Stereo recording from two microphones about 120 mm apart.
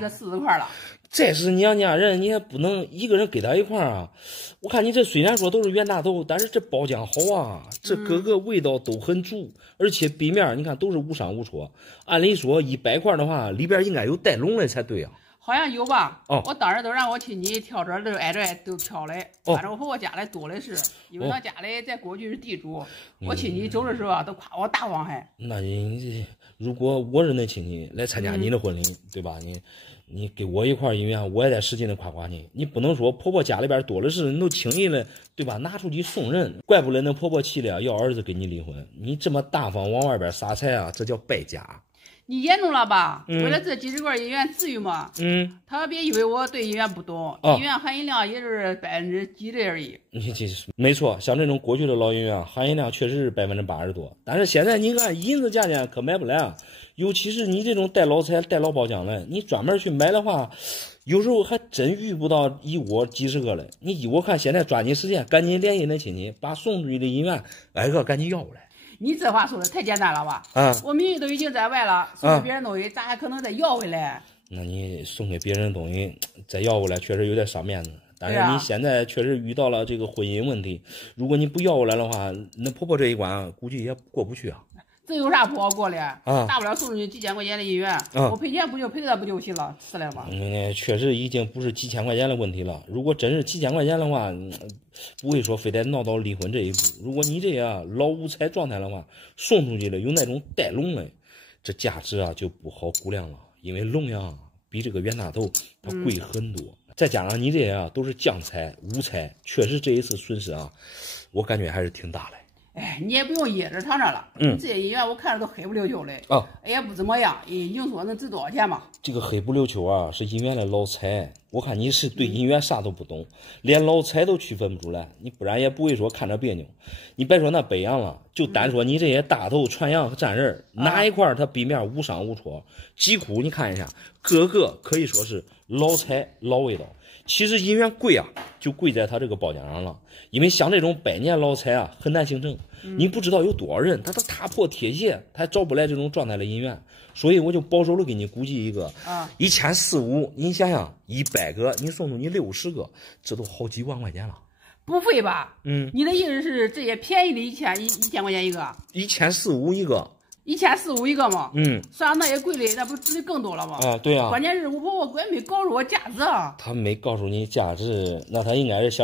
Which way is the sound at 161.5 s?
25° left (ahead or behind).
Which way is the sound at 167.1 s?
55° left (ahead or behind).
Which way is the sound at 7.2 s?
35° left (ahead or behind).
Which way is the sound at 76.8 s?
30° left (ahead or behind).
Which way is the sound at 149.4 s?
30° left (ahead or behind).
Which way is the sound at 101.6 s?
40° left (ahead or behind).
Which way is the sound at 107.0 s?
55° left (ahead or behind).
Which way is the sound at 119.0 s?
50° left (ahead or behind).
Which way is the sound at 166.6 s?
35° left (ahead or behind).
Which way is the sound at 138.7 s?
50° left (ahead or behind).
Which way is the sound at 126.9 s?
55° left (ahead or behind).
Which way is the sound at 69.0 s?
20° right (ahead or behind).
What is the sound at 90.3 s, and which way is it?
Speech, 45° left (ahead or behind).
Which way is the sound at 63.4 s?
55° left (ahead or behind).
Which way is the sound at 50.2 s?
45° left (ahead or behind).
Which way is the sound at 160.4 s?
5° right (ahead or behind).